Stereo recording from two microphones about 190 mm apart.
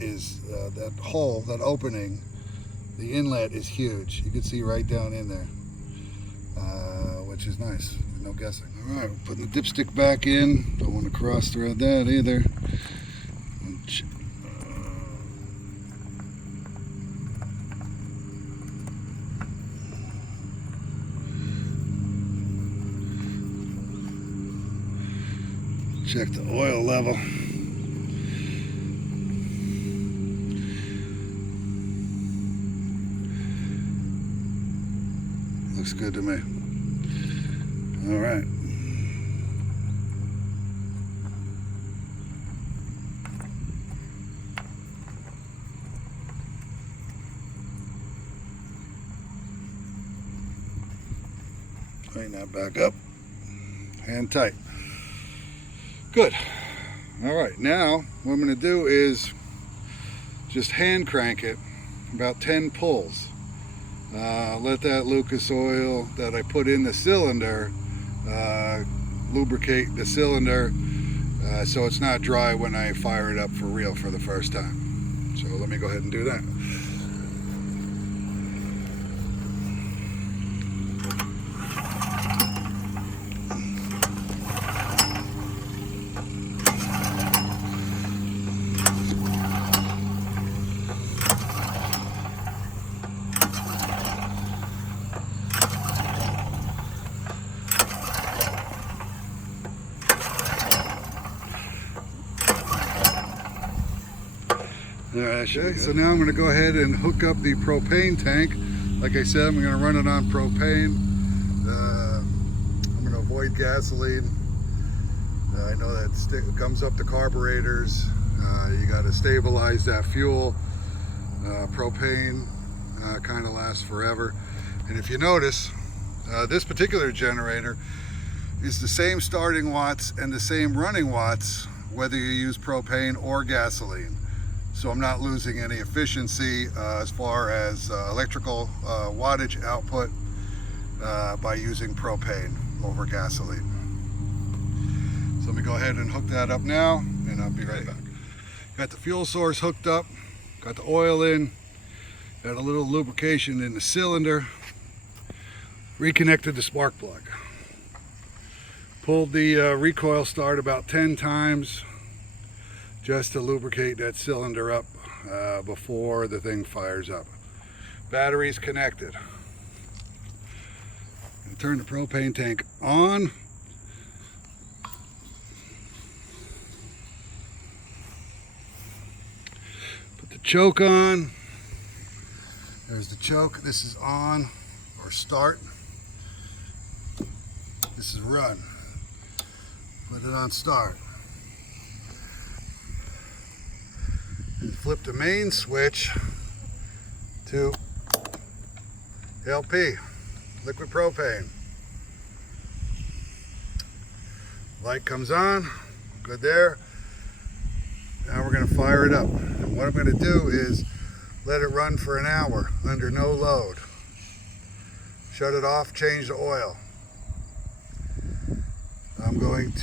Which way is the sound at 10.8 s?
25° right (ahead or behind).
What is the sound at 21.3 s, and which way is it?
Vehicle, 20° right (ahead or behind).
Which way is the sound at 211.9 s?
Centre (ahead or behind).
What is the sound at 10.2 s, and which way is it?
Speech, centre (ahead or behind).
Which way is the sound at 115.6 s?
15° right (ahead or behind).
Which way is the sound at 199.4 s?
Centre (ahead or behind).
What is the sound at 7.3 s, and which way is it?
Speech, 5° right (ahead or behind).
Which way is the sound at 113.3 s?
15° right (ahead or behind).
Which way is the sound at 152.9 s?
5° right (ahead or behind).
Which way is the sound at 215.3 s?
Centre (ahead or behind).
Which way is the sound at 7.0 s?
15° left (ahead or behind).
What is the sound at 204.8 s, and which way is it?
Speech, centre (ahead or behind).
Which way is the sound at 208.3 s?
Centre (ahead or behind).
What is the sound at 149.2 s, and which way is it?
Speech, centre (ahead or behind).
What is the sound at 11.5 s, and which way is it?
Speech, centre (ahead or behind).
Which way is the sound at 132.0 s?
Centre (ahead or behind).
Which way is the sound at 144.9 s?
Centre (ahead or behind).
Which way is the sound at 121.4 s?
10° right (ahead or behind).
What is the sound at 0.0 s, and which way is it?
Speech, centre (ahead or behind).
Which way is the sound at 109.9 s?
5° right (ahead or behind).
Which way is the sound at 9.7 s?
25° right (ahead or behind).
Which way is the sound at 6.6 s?
5° right (ahead or behind).